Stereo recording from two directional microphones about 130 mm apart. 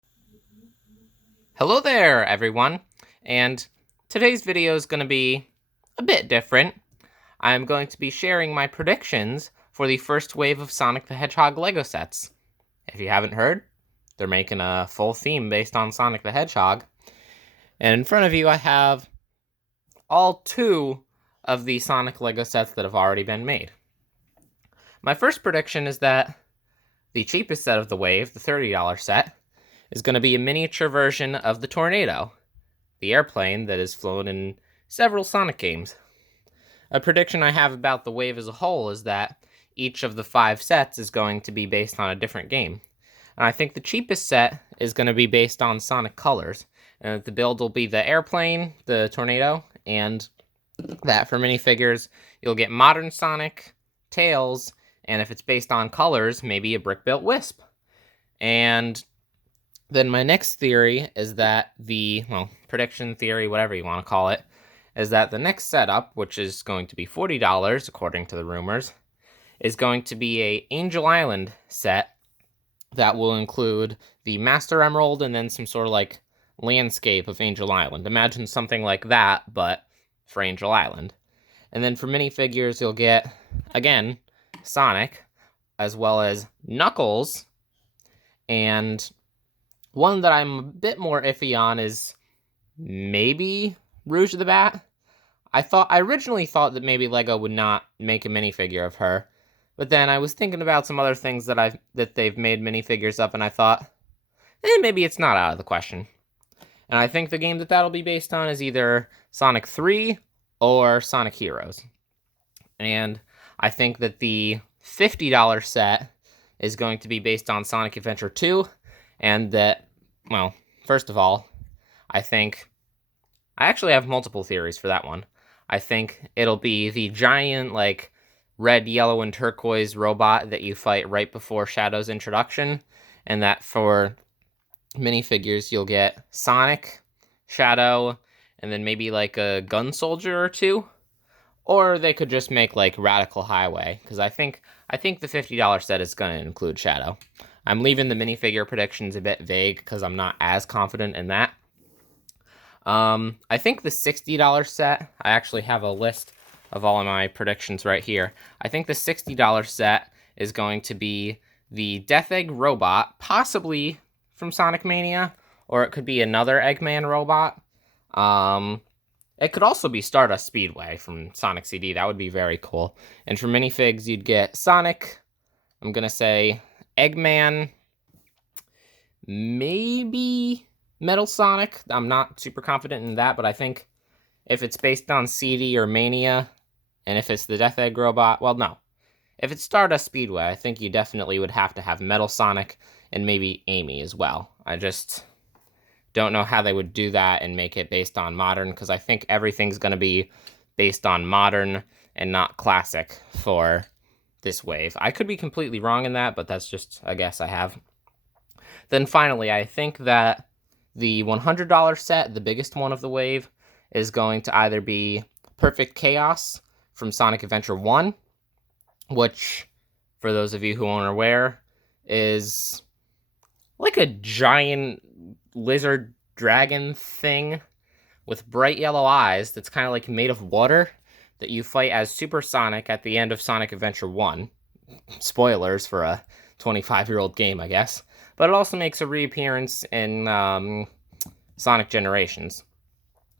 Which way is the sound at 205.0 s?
Centre (ahead or behind).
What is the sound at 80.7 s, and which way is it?
Speech, 25° right (ahead or behind).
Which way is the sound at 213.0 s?
10° right (ahead or behind).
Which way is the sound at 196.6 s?
40° right (ahead or behind).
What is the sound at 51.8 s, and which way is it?
Speech, 15° right (ahead or behind).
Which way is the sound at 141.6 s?
30° right (ahead or behind).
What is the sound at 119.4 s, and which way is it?
Speech, 35° right (ahead or behind).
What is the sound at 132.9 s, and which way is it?
Speech, 25° right (ahead or behind).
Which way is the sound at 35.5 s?
5° right (ahead or behind).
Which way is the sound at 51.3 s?
50° right (ahead or behind).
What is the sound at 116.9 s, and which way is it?
Speech, 5° right (ahead or behind).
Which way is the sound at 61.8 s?
60° right (ahead or behind).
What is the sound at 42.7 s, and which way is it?
Speech, 25° right (ahead or behind).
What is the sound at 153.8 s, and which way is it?
Speech, 25° right (ahead or behind).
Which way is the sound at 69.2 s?
15° left (ahead or behind).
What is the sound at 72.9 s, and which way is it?
Speech, 40° right (ahead or behind).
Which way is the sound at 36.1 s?
35° right (ahead or behind).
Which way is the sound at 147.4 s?
55° right (ahead or behind).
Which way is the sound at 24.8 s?
15° right (ahead or behind).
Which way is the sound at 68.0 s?
20° right (ahead or behind).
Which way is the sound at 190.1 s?
25° right (ahead or behind).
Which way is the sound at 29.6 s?
45° right (ahead or behind).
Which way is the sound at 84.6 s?
20° right (ahead or behind).